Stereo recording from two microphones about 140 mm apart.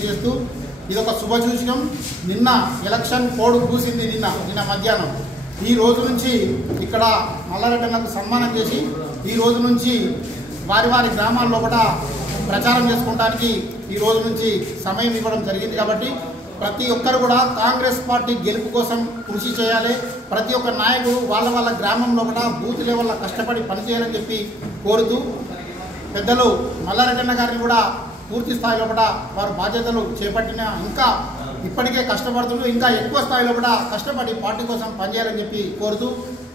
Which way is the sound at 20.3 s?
20° right (ahead or behind).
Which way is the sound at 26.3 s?
20° right (ahead or behind).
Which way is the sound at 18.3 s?
20° right (ahead or behind).